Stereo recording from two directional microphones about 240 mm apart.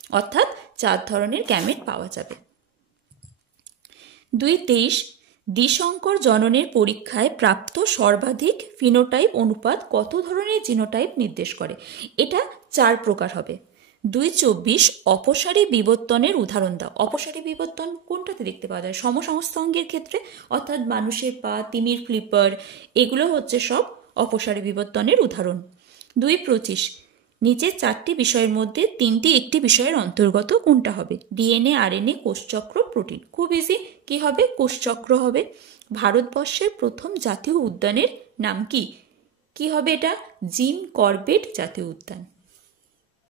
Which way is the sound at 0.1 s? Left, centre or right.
Right.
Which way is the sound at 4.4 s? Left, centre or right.
Right.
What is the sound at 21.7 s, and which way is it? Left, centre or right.
A woman's voice, right.